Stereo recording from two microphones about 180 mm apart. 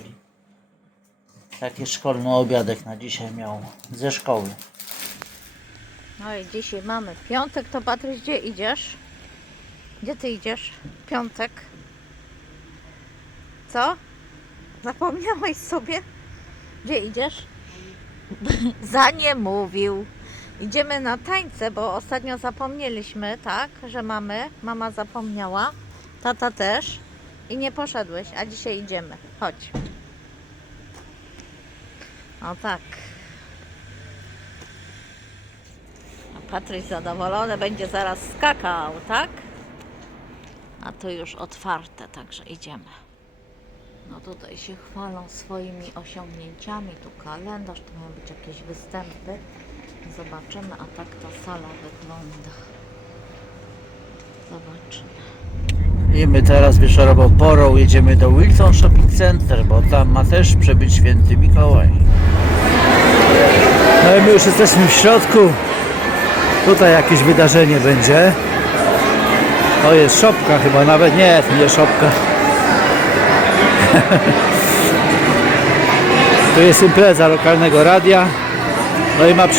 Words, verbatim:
Taki szkolny obiadek na dzisiaj miał ze szkoły. No i dzisiaj mamy piątek, to Patryś, gdzie idziesz? Gdzie ty idziesz? Piątek. Co? Zapomniałeś sobie? Gdzie idziesz? Za nie mówił. Idziemy na tańce, bo ostatnio zapomnieliśmy, tak? Że mamy. Mama zapomniała. Tata też. I nie poszedłeś, a dzisiaj idziemy. Chodź. O tak. A Patryś zadowolony będzie zaraz skakał, tak? A tu już otwarte, także idziemy. No tutaj się chwalą swoimi osiągnięciami. Tu kalendarz, tu mają być jakieś występy. Zobaczymy, a tak ta sala wygląda. Zobaczymy. I my teraz wieczorową porą jedziemy do Wilton Shopping Center, bo tam ma też przybyć święty Mikołaj. No i my już jesteśmy w środku. Tutaj jakieś wydarzenie będzie. To jest szopka chyba, nawet nie, to nie szopka. Tu jest impreza lokalnego radia. No i ma przyjechać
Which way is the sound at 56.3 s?
Centre (ahead or behind).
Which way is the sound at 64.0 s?
15° left (ahead or behind).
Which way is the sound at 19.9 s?
15° left (ahead or behind).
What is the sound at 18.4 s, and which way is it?
Speech, 25° left (ahead or behind).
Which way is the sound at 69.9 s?
10° left (ahead or behind).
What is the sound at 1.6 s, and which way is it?
Speech, centre (ahead or behind).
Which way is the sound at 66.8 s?
10° left (ahead or behind).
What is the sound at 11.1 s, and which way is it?
Speech, 5° left (ahead or behind).